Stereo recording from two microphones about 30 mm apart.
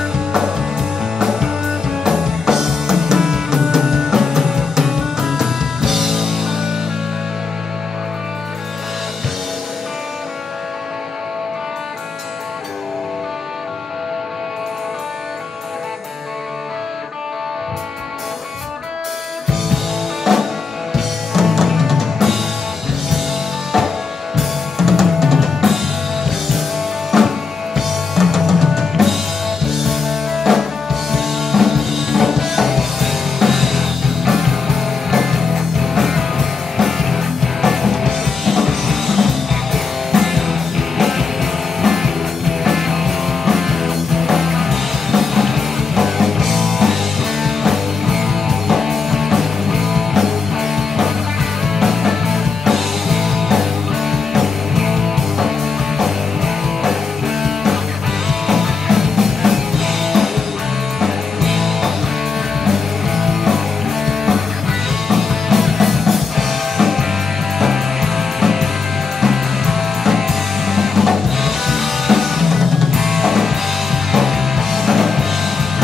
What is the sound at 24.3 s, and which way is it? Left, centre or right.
Drum kit, centre.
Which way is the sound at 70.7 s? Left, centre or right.
Centre.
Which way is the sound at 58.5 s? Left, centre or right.
Centre.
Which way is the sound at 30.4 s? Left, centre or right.
Centre.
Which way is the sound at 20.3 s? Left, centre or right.
Centre.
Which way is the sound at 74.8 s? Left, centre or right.
Centre.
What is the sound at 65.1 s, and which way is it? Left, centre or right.
Music, centre.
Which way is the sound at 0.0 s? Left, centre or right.
Right.